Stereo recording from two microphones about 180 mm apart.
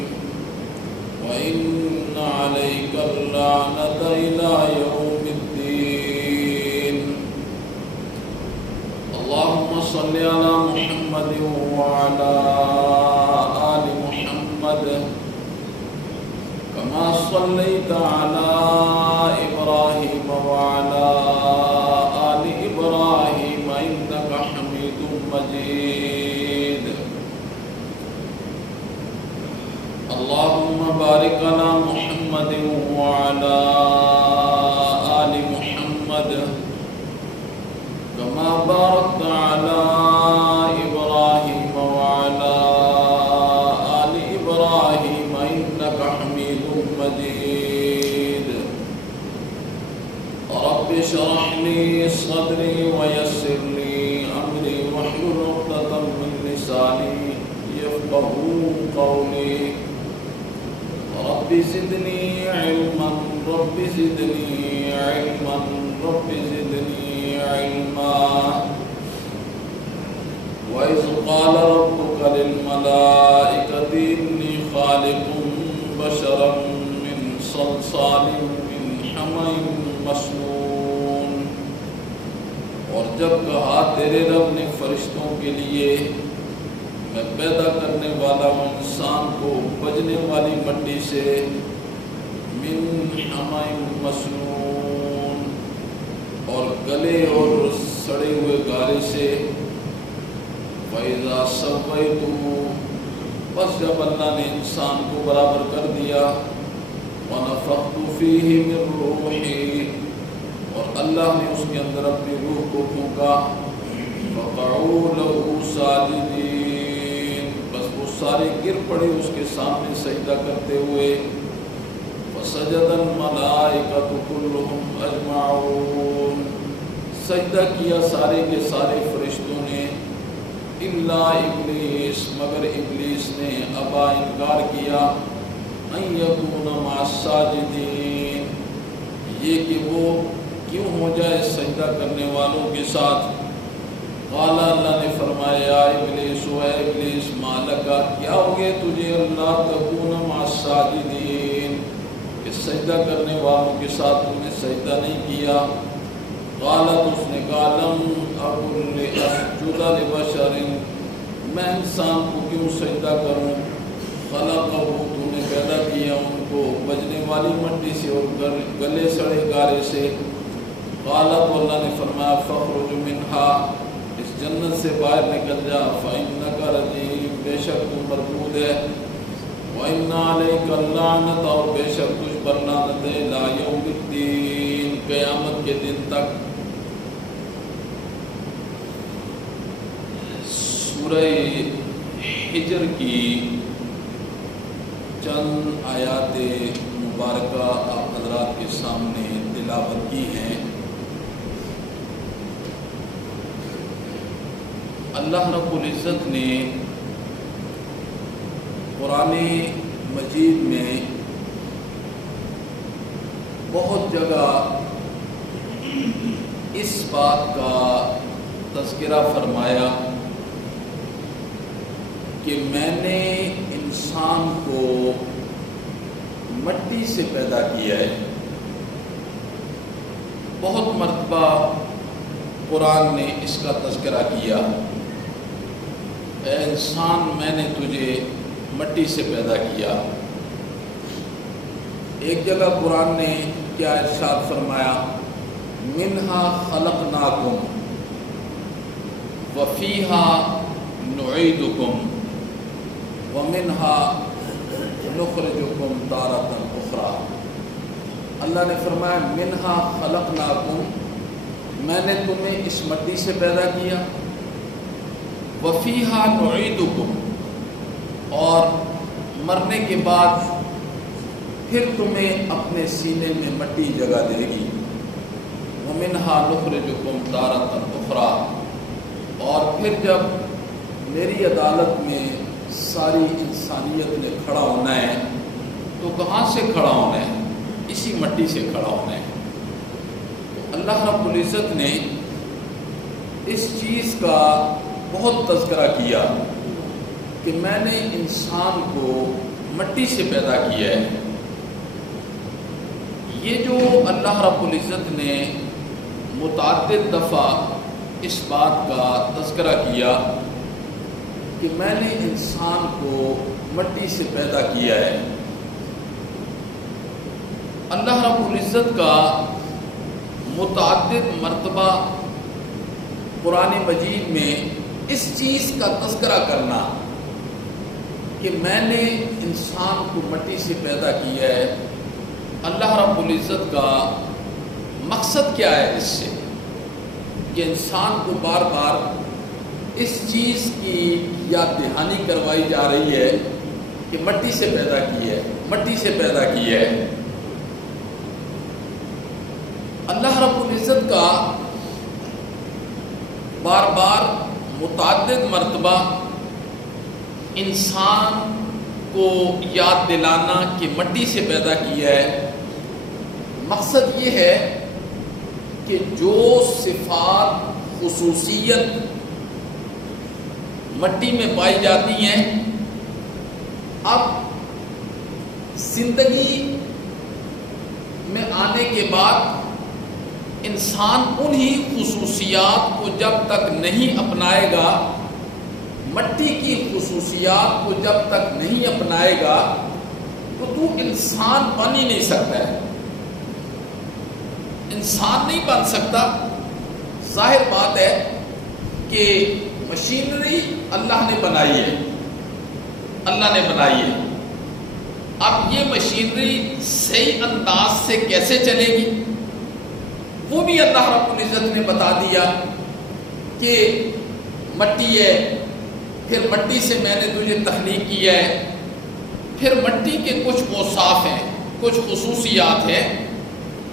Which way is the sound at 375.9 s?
15° left (ahead or behind).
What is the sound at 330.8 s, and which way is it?
A man's voice, 15° left (ahead or behind).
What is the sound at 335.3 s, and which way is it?
A man's voice, centre (ahead or behind).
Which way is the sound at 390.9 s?
15° left (ahead or behind).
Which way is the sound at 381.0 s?
Centre (ahead or behind).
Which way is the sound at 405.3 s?
5° left (ahead or behind).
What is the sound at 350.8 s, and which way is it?
Music, 20° left (ahead or behind).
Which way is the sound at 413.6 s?
15° left (ahead or behind).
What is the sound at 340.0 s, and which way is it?
A man's voice, 20° left (ahead or behind).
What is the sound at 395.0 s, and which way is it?
Speech, centre (ahead or behind).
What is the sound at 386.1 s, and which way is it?
Speech, 15° left (ahead or behind).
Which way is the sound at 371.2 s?
5° right (ahead or behind).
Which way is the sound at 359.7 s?
5° left (ahead or behind).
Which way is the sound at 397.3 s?
15° left (ahead or behind).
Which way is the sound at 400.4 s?
15° left (ahead or behind).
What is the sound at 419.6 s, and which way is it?
Speech, centre (ahead or behind).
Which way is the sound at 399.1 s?
15° left (ahead or behind).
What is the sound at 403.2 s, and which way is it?
Speech, 5° left (ahead or behind).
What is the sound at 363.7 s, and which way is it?
A man's voice, 20° left (ahead or behind).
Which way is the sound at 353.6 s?
10° left (ahead or behind).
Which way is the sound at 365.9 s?
15° left (ahead or behind).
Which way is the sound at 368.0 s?
20° left (ahead or behind).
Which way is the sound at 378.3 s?
15° left (ahead or behind).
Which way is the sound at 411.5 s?
15° left (ahead or behind).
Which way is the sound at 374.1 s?
15° left (ahead or behind).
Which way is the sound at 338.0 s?
10° left (ahead or behind).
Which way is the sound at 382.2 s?
Centre (ahead or behind).